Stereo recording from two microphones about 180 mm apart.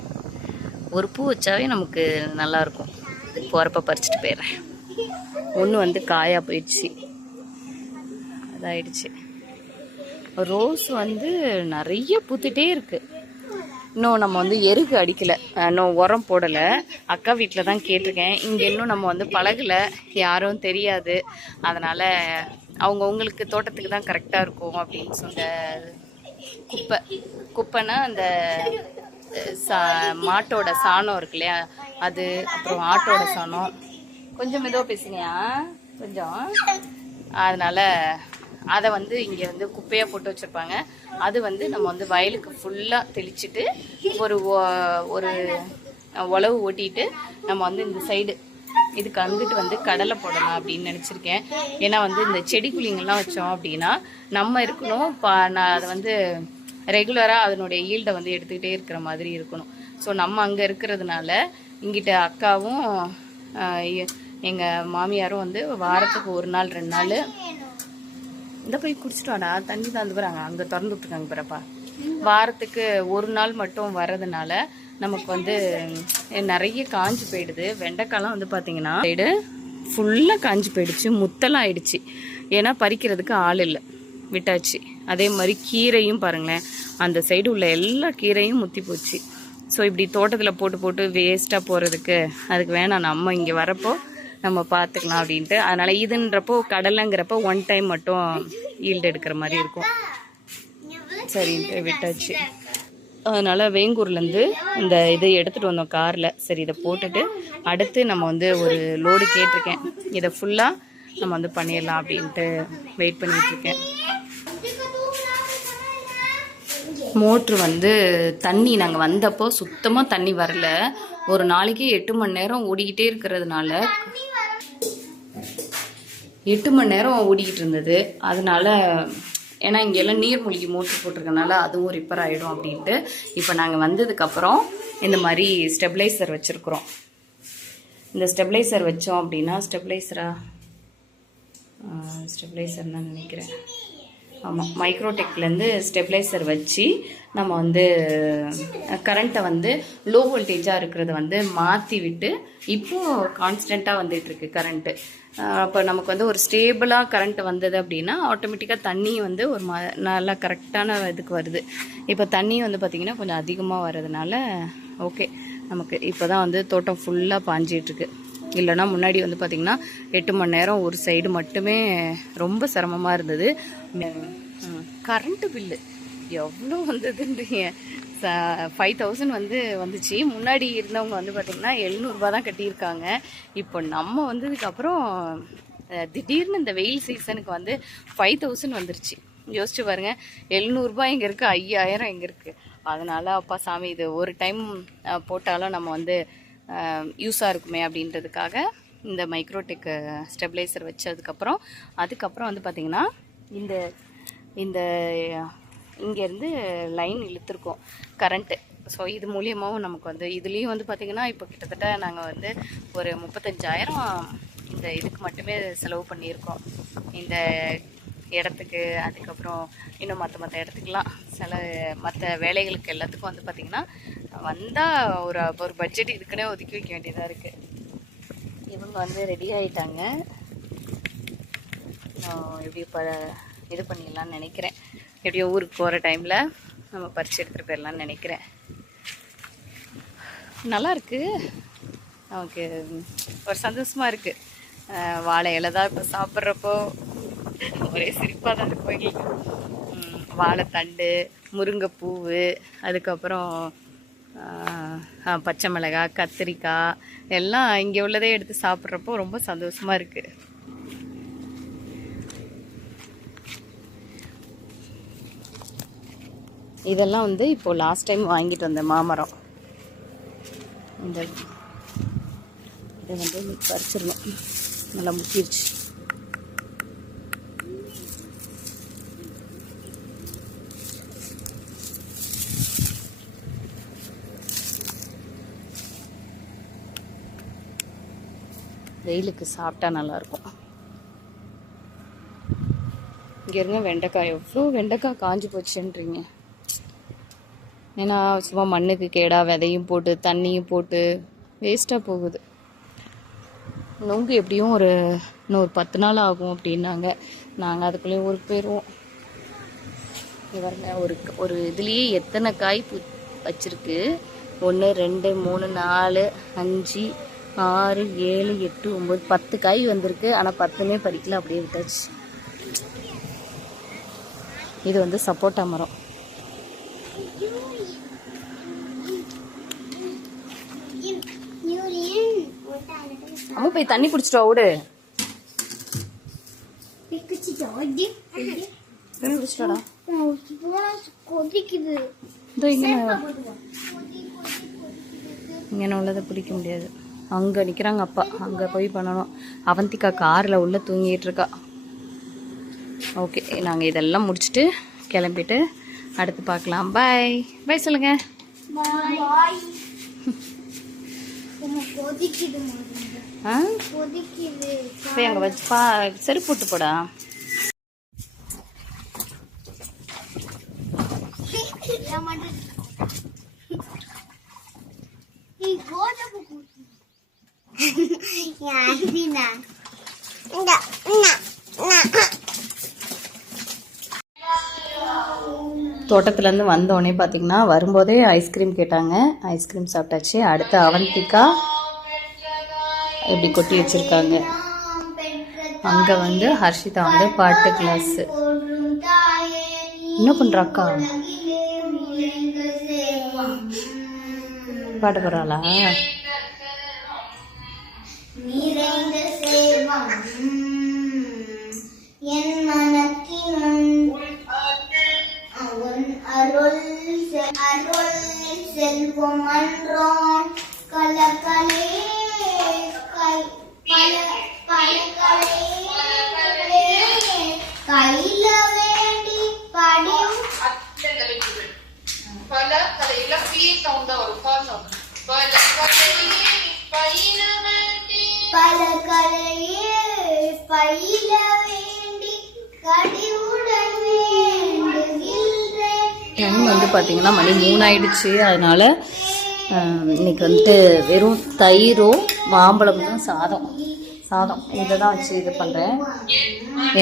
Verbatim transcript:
ஒரு பூ வச்சாவே நமக்கு நல்லாயிருக்கும். போகிறப்ப பறிச்சுட்டு போயிடுறேன். ஒன்று வந்து காயாக போயிடுச்சு, அதாயிடுச்சு. ரோஸ் வந்து நிறைய பூத்துட்டே இருக்குது. இன்னும் நம்ம வந்து எருகு அடிக்கலை, இன்னும் உரம் போடலை. அக்கா வீட்டில் தான் கேட்டிருக்கேன். இங்கே இன்னும் நம்ம வந்து பழகலை, யாரும் தெரியாது. அதனால் அவங்கவுங்களுக்கு தோட்டத்துக்கு தான் கரெக்டாக இருக்கும் அப்படின்னு சொன்ன குப்பை குப்பைன்னா அந்த சா மாட்டோட சாணம் இருக்கு இல்லையா, அது அப்புறம் ஆட்டோட சாணம். கொஞ்சம் மெதுவாக பேசுனியா கொஞ்சம். அதனால் அதை வந்து இங்கே வந்து குப்பையாக போட்டு வச்சுருப்பாங்க. அது வந்து நம்ம வந்து வயலுக்கு ஃபுல்லாக தெளிச்சுட்டு ஒரு ஒரு உழவு ஓட்டிட்டு நம்ம வந்து இந்த சைடு இதுக்கு வந்துட்டு வந்து கடலை போடலாம் அப்படின்னு நினச்சிருக்கேன். ஏன்னா வந்து இந்த செடி குழிங்கெல்லாம் வச்சோம் அப்படின்னா நம்ம இருக்கணும், பா நான் அதை வந்து ரெகுலராக அதனுடைய ஈல்டை வந்து எடுத்துக்கிட்டே இருக்கிற மாதிரி இருக்கணும். ஸோ நம்ம அங்கே இருக்கிறதுனால இங்கிட்ட அக்காவும் எங்கள் மாமியாரும் வந்து வாரத்துக்கு ஒரு நாள் ரெண்டு நாள் இந்த போய் குடிச்சிட்டு வாடா, தண்ணி தான் வந்து போகிறாங்க அங்கே திறந்து விட்டுருக்காங்க பிறப்பா. வாரத்துக்கு ஒரு நாள் மட்டும் வர்றதுனால நமக்கு வந்து நிறைய காஞ்சி போயிடுது. வெண்டைக்காலாம் வந்து பார்த்திங்கன்னா சைடு ஃபுல்லாக காஞ்சி போயிடுச்சு, முத்தெல்லாம் ஆயிடுச்சு. ஏன்னா பறிக்கிறதுக்கு ஆள் இல்லை, விட்டாச்சு. அதே மாதிரி கீரையும் பாருங்களேன், அந்த சைடு உள்ள எல்லா கீரையும் முத்தி போச்சு. ஸோ இப்படி தோட்டத்தில் போட்டு போட்டு வேஸ்ட்டாக போகிறதுக்கு அதுக்கு வேணாம், நம்ம இங்கே வரப்போ நம்ம பார்த்துக்கலாம் அப்படின்ட்டு. அதனால் இதுன்றப்போ கடலைங்கிறப்போ ஒன் டைம் மட்டும் ஈல்டு எடுக்கிற மாதிரி இருக்கும் சரின்ட்டு விட்டாச்சு. அதனால் வேங்கூர்லேருந்து இந்த இதை எடுத்துகிட்டு வந்தோம் காரில். சரி இதை போட்டுட்டு அடுத்து நம்ம வந்து ஒரு லோடு கேட்டிருக்கேன், இதை ஃபுல்லாக நம்ம வந்து பண்ணிடலாம் அப்படின்ட்டு வெயிட் பண்ணிகிட்ருக்கேன். மோட்ரு வந்து தண்ணி நாங்கள் வந்தப்போ சுத்தமாக தண்ணி வரல. ஒரு நாளைக்கு எட்டு மணி நேரம் ஓடிக்கிட்டே இருக்கிறதுனால எட்டு மணி நேரம் ஓடிக்கிட்டு இருந்தது. அதனால ஏன்னா இங்கெல்லாம் நீர்மூழ்கி மோட்ரு போட்டிருக்கனால அதுவும் ரிப்பேர் ஆகிடும் அப்படின்ட்டு இப்போ நாங்கள் வந்ததுக்கப்புறம் இந்த மாதிரி ஸ்டெபிளைசர் வச்சுருக்குறோம். இந்த ஸ்டெபிளைசர் வச்சோம் அப்படின்னா ஸ்டெபிளைசரா ஸ்டெபிளைசர் தான் நினைக்கிறேன். ஆமாம், மைக்ரோடெக்லேருந்து ஸ்டெபிளைசர் வச்சு நம்ம வந்து கரண்ட்டை வந்து லோ வோல்டேஜாக இருக்கிறத வந்து மாற்றி விட்டு இப்போது கான்ஸ்டண்ட்டாக வந்துட்டுருக்கு கரண்ட்டு. அப்போ நமக்கு வந்து ஒரு ஸ்டேபிளாக கரண்ட்டு வந்தது அப்படின்னா ஆட்டோமேட்டிக்காக தண்ணி வந்து ஒரு ம நல்லா கரெக்டான இதுக்கு வருது. இப்போ தண்ணி வந்து பார்த்திங்கன்னா கொஞ்சம் அதிகமாக வர்றதுனால ஓகே நமக்கு இப்போ தான் வந்து தோட்டம் ஃபுல்லாக பாஞ்சிகிட்ருக்கு. இல்லைனா முன்னாடி வந்து பார்த்திங்கன்னா எட்டு மணி நேரம் ஒரு சைடு மட்டுமே ரொம்ப சிரமமாக இருந்தது. கரண்ட்டு பில்லு எவ்வளோ வந்ததுன்றீங்க, ஃபைவ் தௌசண்ட் வந்து வந்துச்சு. முன்னாடி இருந்தவங்க வந்து பார்த்திங்கன்னா எழுநூறுபா தான் கட்டியிருக்காங்க. இப்போ நம்ம வந்ததுக்கப்புறம் திடீர்னு இந்த வெயில் சீசனுக்கு வந்து ஃபைவ் தௌசண்ட் வந்துருச்சு. யோசிச்சு பாருங்கள், எழுநூறுபா எங்கே இருக்குது, ஐயாயிரம் எங்கே இருக்குது. அதனால் அப்பா சாமி இது ஒரு டைம் போட்டாலும் நம்ம வந்து யூஸாக இருக்குமே அப்படின்றதுக்காக இந்த மைக்ரோடெக் ஸ்டெபிளைசர் வச்சதுக்கப்புறம் அதுக்கப்புறம் வந்து பார்த்திங்கன்னா இந்த இந்த இங்கேருந்து லைன் இழுத்துருக்கோம் கரண்ட்டு. ஸோ இது மூலியமாகவும் நமக்கு வந்து இதுலேயும் வந்து பார்த்திங்கன்னா இப்போ கிட்டத்தட்ட நாங்கள் வந்து ஒரு முப்பத்தஞ்சாயிரம் இந்த இதுக்கு மட்டுமே செலவு பண்ணியிருக்கோம். இந்த இடத்துக்கு அதுக்கப்புறம் இன்னும் மற்ற மற்ற இடத்துக்குலாம் சில மற்ற வேலைகளுக்கு எல்லாத்துக்கும் வந்து பார்த்திங்கன்னா வந்தால் ஒரு ஒரு பட்ஜெட் இதுக்குன்னே ஒதுக்கி வைக்க வேண்டியதாக இருக்குது. இவங்க வந்து ரெடி ஆகிட்டாங்க. நான் எப்படி ப இது பண்ணிடலான்னு நினைக்கிறேன். எப்படியோ ஊருக்கு போகிற டைமில் நம்ம பறித்து எடுத்துகிட்டு போயிடலான்னு நினைக்கிறேன். நல்லா இருக்குது, நமக்கு ஒரு சந்தோஷமாக இருக்குது. வாழை இலை தான் இப்போ சாப்பிட்றப்போ ஒரே சிரிப்பாக தான் இருக்கும் எங்களுக்கு. வாழைத்தண்டு, முருங்கைப்பூவு, அதுக்கப்புறம் பச்சை மிளகாய், கத்திரிக்காய் எல்லாம் இங்கே உள்ளதே எடுத்து சாப்பிட்றப்போ ரொம்ப சந்தோஷமாக இருக்குது. இதெல்லாம் வந்து இப்போது லாஸ்ட் டைம் வாங்கிட்டு வந்தேன் மாமரம். இந்த இதை வந்து பறிச்சிடணும், நல்லா முக்கிடுச்சு. வெயிலுக்கு சாப்பிட்டா நல்லாயிருக்கும். இங்கே இருங்க, வெண்டைக்காய் எவ்வளோ வெண்டைக்காய் காஞ்சி போச்சுன்றீங்க. ஏன்னா சும்மா மண்ணுக்கு கேடா விதையும் போட்டு தண்ணியும் போட்டு வேஸ்ட்டாக போகுது. நொங்கு எப்படியும் ஒரு இன்னொரு பத்து நாள் ஆகும் அப்படின்னாங்க. நாங்கள் அதுக்குள்ளேயே ஊருக்கு போயிடுவோம். இவருங்க ஒரு ஒரு இதுலேயே எத்தனை காய் பூ வச்சுருக்கு. ஒன்று, ரெண்டு, மூணு, நாலு, அஞ்சு, ஆறு, ஏழு, எட்டு, ஒம்பது, பத்து காய் வந்திருக்கு. ஆனால் பத்துமே பறிக்கல, அப்படியே விட்டாச்சு. இது வந்து சப்போட்டா மரம். அம்மா போய் தண்ணி குடிச்சிட்டு ஓடு. தண்ணி குடிச்சிட்டாடா. இங்கே உள்ளதை பிடிக்க முடியாது. அங்கே நிற்கிறாங்க அப்பா, அங்கே போய் பண்ணணும். அவந்திக்கா காரில் உள்ள தூங்கிட்டு இருக்கா. ஓகே, நாங்கள் இதெல்லாம் முடிச்சுட்டு கிளம்பிட்டு அடுத்து பார்க்கலாம். பாய் பாய் சொல்லுங்க. போய் அங்கே வச்சு பா செருப்பு போட்டு போடா. தோட்டத்துலேருந்து வந்தோடனே பார்த்தீங்கன்னா வரும்போதே ஐஸ்கிரீம் கேட்டாங்க. ஐஸ்கிரீம் சாப்பிட்டாச்சு. அடுத்து அவந்திக்கா இப்படி கொட்டி வச்சுருக்காங்க. அங்கே வந்து ஹர்ஷிதா வந்து பாட்டு கிளாஸு. என்ன பண்ணுறாக்கா? பாட்டு போடுறாளா? செல்வம் அன்றோம் கலக்கலே கையில வேண்டி படி பல கலையில பீ சவுண்ட் வரும். பா சவுண்ட் பல கலையே பயில வேண்டி பல கலையே பயில வேண்டி கடிவுடன் வேண்டுகின்றேன். டைம் வந்து பார்த்தீங்கன்னா மணி மூணு ஆயிடுச்சு. அதனால இன்னைக்கு வந்துட்டு வெறும் தயிரும் மாம்பழம் தான் சாதம் சாதம் இதை தான் வச்சு இது பண்ணுறேன்.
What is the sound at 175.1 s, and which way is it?
A woman's voice, centre (ahead or behind).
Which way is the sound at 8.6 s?
5° right (ahead or behind).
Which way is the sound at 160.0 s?
5° right (ahead or behind).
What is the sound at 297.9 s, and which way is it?
Speech, 25° left (ahead or behind).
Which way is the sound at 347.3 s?
10° left (ahead or behind).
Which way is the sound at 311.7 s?
Centre (ahead or behind).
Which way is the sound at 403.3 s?
10° right (ahead or behind).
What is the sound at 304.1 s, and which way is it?
Speech, 25° left (ahead or behind).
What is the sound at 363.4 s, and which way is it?
Speech, centre (ahead or behind).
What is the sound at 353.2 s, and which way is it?
Speech, 5° left (ahead or behind).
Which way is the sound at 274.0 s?
35° right (ahead or behind).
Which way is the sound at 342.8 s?
10° left (ahead or behind).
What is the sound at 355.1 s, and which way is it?
Speech, 5° right (ahead or behind).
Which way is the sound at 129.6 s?
25° right (ahead or behind).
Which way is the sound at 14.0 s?
20° right (ahead or behind).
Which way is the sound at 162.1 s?
15° right (ahead or behind).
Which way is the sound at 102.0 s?
5° right (ahead or behind).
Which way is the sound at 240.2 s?
Centre (ahead or behind).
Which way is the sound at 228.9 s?
20° left (ahead or behind).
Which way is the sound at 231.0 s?
Centre (ahead or behind).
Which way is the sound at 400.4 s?
5° left (ahead or behind).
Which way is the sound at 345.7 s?
5° left (ahead or behind).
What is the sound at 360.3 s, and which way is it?
Speech, centre (ahead or behind).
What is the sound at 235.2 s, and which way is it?
Speech, 5° right (ahead or behind).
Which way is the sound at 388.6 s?
20° left (ahead or behind).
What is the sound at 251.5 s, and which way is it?
Speech, 10° right (ahead or behind).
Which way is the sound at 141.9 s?
10° right (ahead or behind).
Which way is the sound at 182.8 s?
5° right (ahead or behind).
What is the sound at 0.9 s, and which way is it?
A woman's voice, centre (ahead or behind).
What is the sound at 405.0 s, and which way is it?
A woman's voice, 10° left (ahead or behind).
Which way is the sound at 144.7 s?
5° right (ahead or behind).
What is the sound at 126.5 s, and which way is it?
Speech, 25° right (ahead or behind).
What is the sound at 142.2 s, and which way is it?
A woman's voice, 10° right (ahead or behind).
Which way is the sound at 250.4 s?
5° right (ahead or behind).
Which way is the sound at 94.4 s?
15° right (ahead or behind).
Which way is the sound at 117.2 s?
10° right (ahead or behind).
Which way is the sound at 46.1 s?
Centre (ahead or behind).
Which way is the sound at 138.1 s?
10° right (ahead or behind).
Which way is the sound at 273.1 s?
Centre (ahead or behind).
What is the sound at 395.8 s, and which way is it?
A woman's voice, centre (ahead or behind).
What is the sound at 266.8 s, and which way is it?
Speech, 25° left (ahead or behind).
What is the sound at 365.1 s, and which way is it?
Speech, centre (ahead or behind).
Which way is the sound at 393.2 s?
20° left (ahead or behind).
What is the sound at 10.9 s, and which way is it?
A woman's voice, 10° right (ahead or behind).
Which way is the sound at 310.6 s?
20° left (ahead or behind).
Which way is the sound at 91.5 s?
5° right (ahead or behind).